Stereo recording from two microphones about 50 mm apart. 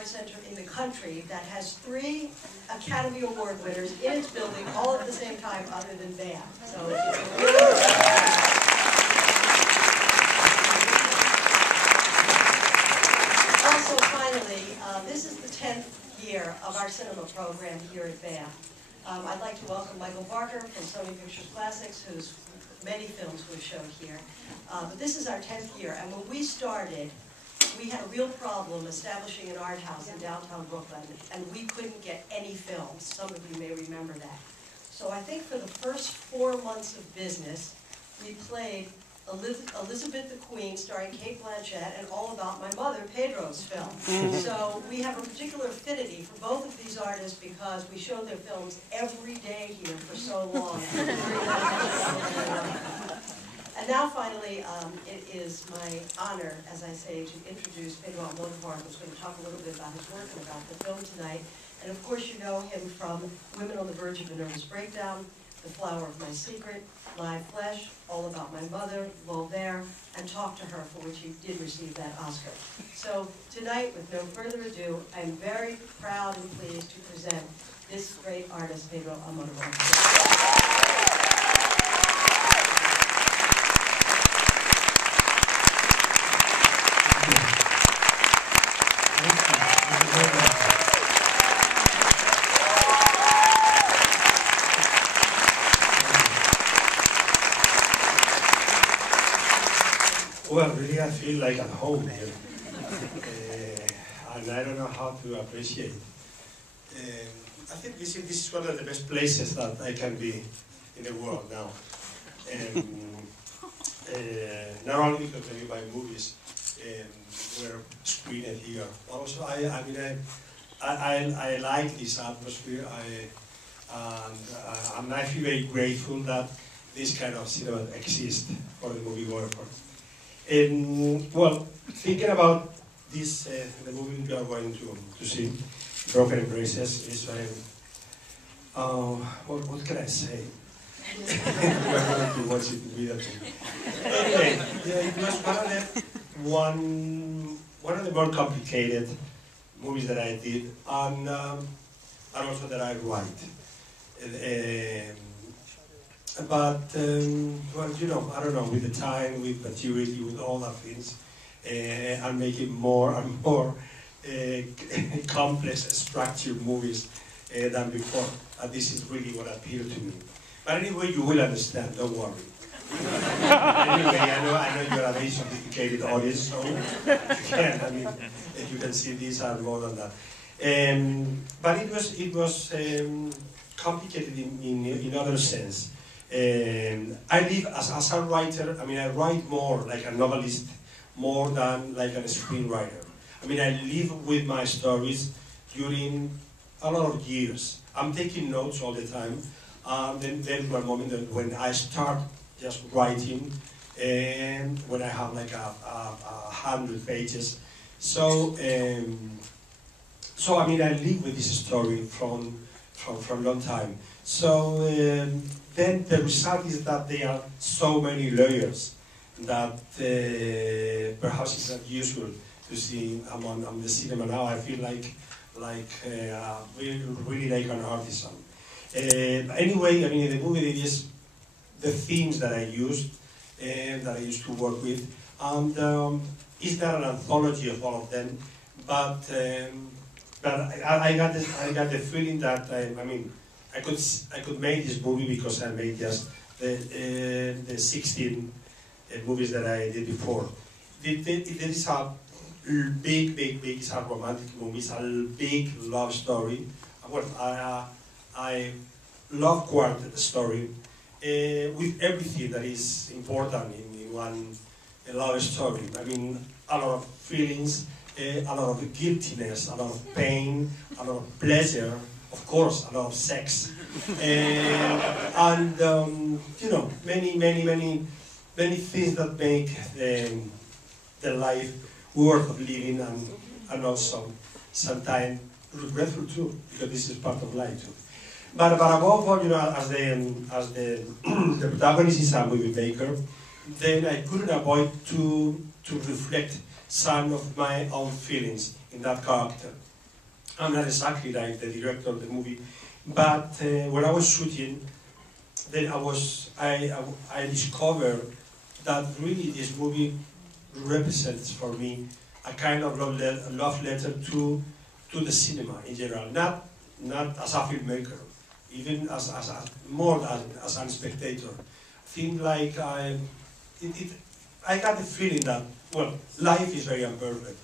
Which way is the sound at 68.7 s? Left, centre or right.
Centre.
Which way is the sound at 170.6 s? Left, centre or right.
Centre.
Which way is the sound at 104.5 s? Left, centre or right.
Centre.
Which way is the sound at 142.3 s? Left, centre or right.
Centre.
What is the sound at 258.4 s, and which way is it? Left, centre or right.
Speech, centre.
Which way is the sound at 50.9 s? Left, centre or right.
Right.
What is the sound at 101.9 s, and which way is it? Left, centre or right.
A man's voice, right.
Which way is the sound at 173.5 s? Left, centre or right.
Right.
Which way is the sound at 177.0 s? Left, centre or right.
Centre.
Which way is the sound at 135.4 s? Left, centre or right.
Left.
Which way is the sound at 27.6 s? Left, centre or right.
Left.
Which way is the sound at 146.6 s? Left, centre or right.
Centre.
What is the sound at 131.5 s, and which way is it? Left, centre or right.
A man's voice, centre.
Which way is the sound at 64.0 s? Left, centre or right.
Centre.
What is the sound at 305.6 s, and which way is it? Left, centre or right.
A man's voice, centre.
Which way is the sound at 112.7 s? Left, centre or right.
Right.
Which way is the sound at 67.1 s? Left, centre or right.
Centre.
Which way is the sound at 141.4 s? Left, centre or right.
Centre.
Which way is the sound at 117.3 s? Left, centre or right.
Centre.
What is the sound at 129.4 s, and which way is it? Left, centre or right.
Speech, centre.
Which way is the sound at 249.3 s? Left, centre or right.
Centre.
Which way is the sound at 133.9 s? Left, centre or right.
Centre.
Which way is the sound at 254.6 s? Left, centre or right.
Right.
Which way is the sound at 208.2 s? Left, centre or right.
Left.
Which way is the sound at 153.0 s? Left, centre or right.
Centre.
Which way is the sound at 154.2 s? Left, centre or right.
Centre.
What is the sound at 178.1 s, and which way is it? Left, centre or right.
A man's voice, centre.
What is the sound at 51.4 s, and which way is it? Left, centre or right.
Speech, right.